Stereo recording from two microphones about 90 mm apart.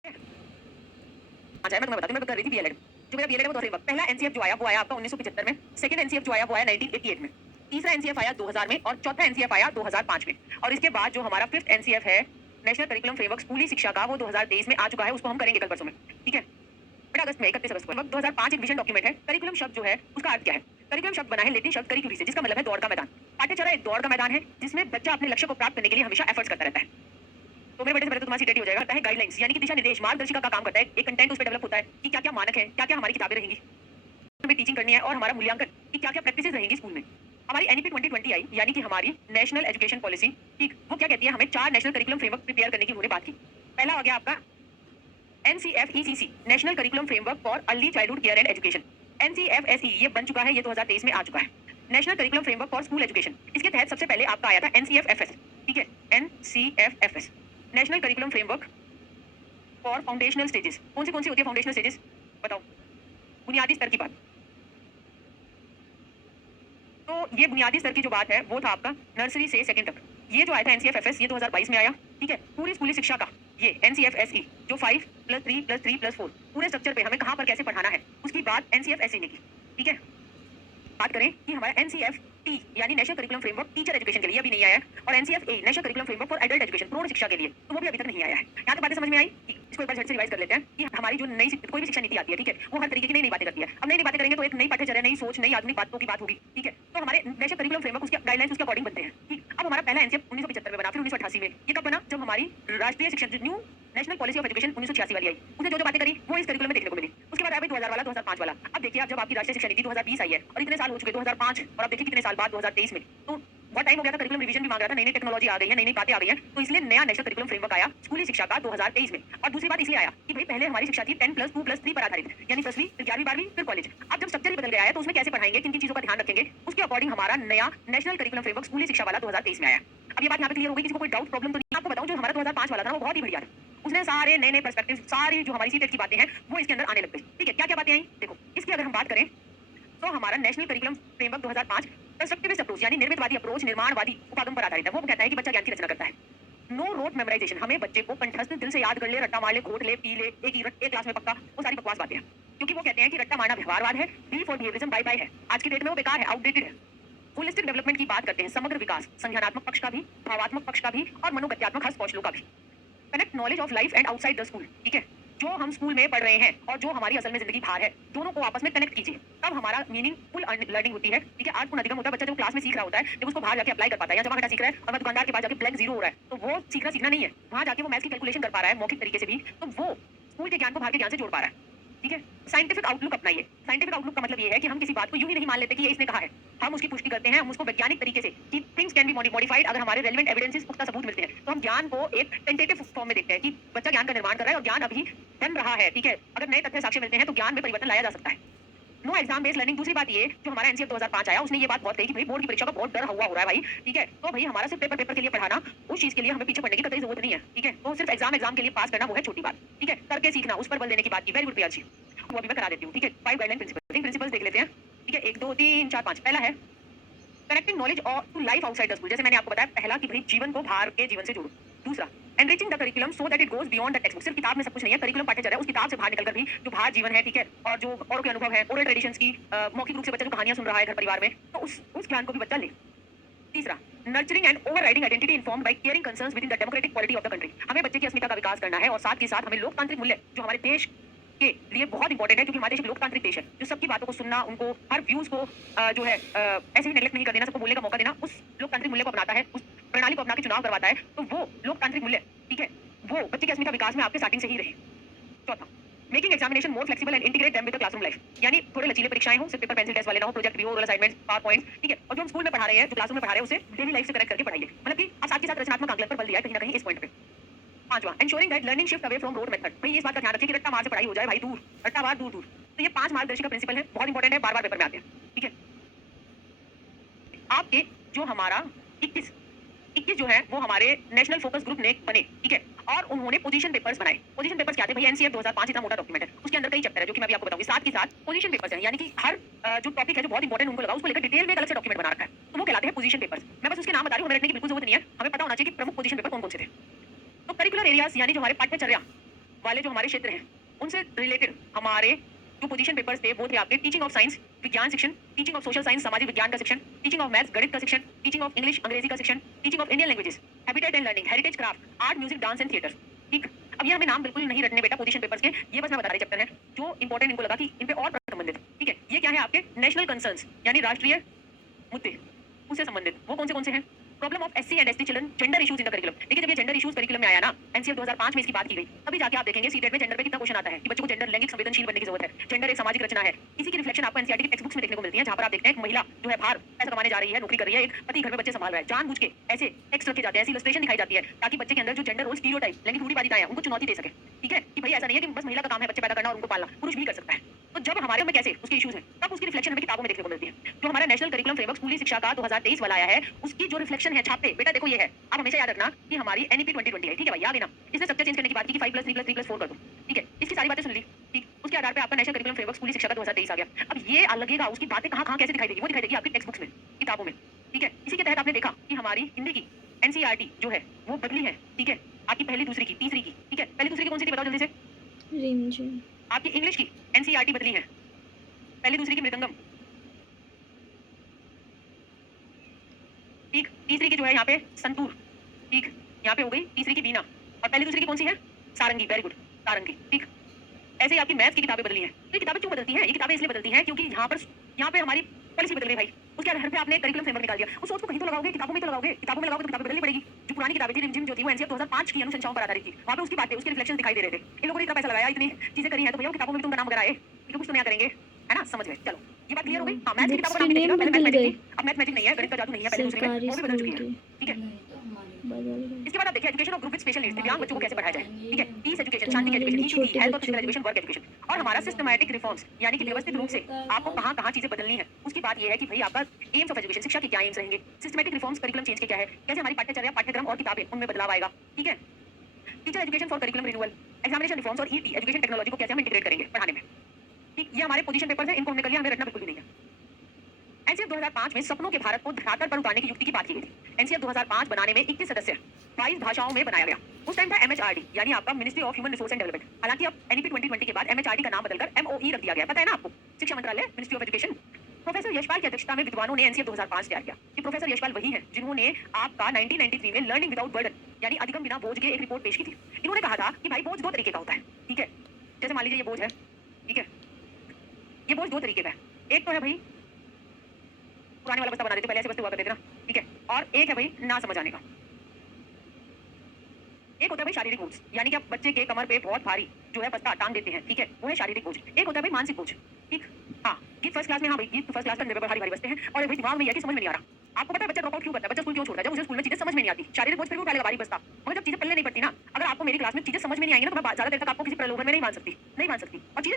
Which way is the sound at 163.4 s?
45° left (ahead or behind).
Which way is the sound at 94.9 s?
35° left (ahead or behind).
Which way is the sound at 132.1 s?
35° left (ahead or behind).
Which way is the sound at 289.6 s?
40° left (ahead or behind).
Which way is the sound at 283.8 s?
40° left (ahead or behind).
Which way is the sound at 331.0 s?
45° left (ahead or behind).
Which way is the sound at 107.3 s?
35° left (ahead or behind).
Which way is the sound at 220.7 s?
5° left (ahead or behind).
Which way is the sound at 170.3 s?
30° left (ahead or behind).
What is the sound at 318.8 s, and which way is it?
A woman's voice, 45° left (ahead or behind).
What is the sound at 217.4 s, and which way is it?
A woman's voice, 50° left (ahead or behind).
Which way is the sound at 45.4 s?
40° left (ahead or behind).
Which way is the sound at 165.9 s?
45° left (ahead or behind).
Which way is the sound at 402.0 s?
40° left (ahead or behind).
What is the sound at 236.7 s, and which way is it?
Speech, 30° left (ahead or behind).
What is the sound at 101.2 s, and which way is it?
Speech, 35° left (ahead or behind).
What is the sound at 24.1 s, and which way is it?
Speech, 40° left (ahead or behind).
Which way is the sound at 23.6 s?
40° left (ahead or behind).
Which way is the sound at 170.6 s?
45° left (ahead or behind).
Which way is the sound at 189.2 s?
45° left (ahead or behind).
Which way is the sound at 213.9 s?
45° left (ahead or behind).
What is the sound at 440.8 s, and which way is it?
Speech, 40° left (ahead or behind).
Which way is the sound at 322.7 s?
50° left (ahead or behind).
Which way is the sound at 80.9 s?
35° left (ahead or behind).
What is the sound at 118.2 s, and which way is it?
A woman's voice, 40° left (ahead or behind).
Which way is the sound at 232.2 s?
25° left (ahead or behind).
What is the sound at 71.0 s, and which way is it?
A woman's voice, 40° left (ahead or behind).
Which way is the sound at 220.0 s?
25° left (ahead or behind).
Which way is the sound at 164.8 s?
45° left (ahead or behind).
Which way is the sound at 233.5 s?
40° left (ahead or behind).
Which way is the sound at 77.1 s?
35° left (ahead or behind).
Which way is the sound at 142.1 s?
40° left (ahead or behind).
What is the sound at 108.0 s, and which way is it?
Speech, 35° left (ahead or behind).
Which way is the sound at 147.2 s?
40° left (ahead or behind).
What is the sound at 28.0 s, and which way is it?
Speech, 40° left (ahead or behind).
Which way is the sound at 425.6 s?
35° left (ahead or behind).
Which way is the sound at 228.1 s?
35° left (ahead or behind).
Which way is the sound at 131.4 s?
35° left (ahead or behind).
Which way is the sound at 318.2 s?
30° left (ahead or behind).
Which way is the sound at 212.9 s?
45° left (ahead or behind).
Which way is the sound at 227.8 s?
20° left (ahead or behind).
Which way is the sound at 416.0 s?
35° left (ahead or behind).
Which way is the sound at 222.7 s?
30° left (ahead or behind).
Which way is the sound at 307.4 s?
40° left (ahead or behind).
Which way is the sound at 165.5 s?
35° left (ahead or behind).